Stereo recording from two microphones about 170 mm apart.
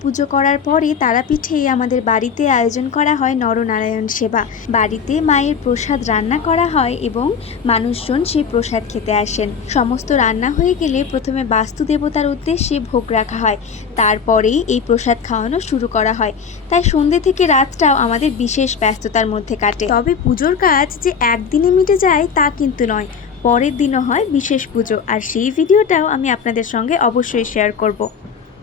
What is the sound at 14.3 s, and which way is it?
A woman's voice, 45° left (ahead or behind).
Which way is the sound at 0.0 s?
45° left (ahead or behind).